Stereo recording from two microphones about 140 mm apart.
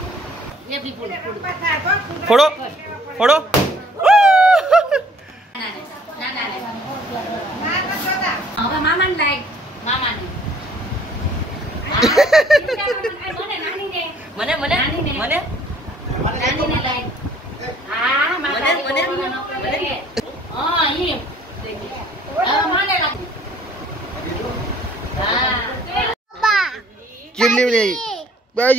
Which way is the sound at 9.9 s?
55° left (ahead or behind).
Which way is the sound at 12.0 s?
Centre (ahead or behind).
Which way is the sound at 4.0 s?
5° right (ahead or behind).